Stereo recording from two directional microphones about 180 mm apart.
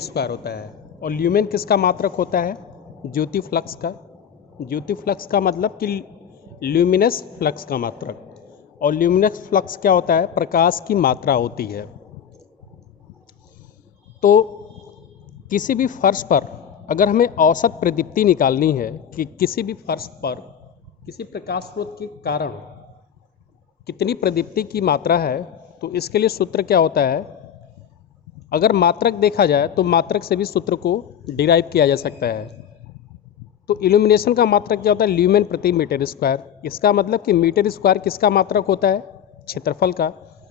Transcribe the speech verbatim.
Square होता है। और ल्यूमेन किसका मात्रक होता है? ज्योति फ्लक्स का। ज्योति फ्लक्स का मतलब कि ल्यूमिनस फ्लक्स का मात्रक। और ल्यूमिनस फ्लक्स क्या होता है? प्रकाश की मात्रा होती है। तो किसी भी फर्श पर अगर हमें औसत प्रदीप्ति निकालनी है कि किसी भी फर्श पर किसी प्रकाश स्रोत के कारण कितनी प्रदीप्ति की मात्रा है, तो इसके लिए सूत्र क्या होता है? अगर मात्रक देखा जाए तो मात्रक से भी सूत्र को डिराइव किया जा सकता है। तो इल्यूमिनेशन का मात्रक क्या होता है? ल्यूमेन प्रति मीटर स्क्वायर। इसका मतलब कि मीटर स्क्वायर किसका मात्रक होता है? क्षेत्रफल का।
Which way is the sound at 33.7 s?
60° left (ahead or behind).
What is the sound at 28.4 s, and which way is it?
A man's voice, 55° left (ahead or behind).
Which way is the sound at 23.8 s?
65° left (ahead or behind).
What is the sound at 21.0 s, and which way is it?
A man's voice, 60° left (ahead or behind).